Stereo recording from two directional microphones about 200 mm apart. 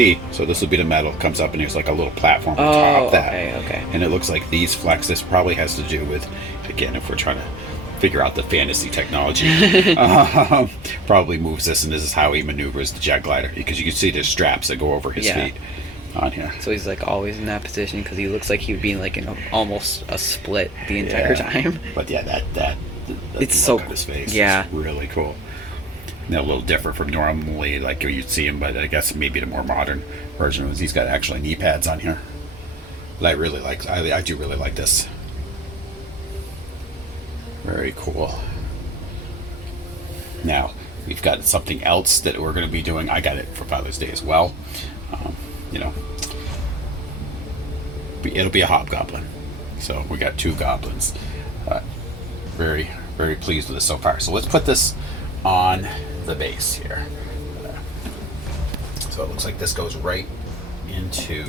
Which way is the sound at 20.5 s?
5° right (ahead or behind).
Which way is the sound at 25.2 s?
45° right (ahead or behind).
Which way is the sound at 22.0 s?
35° right (ahead or behind).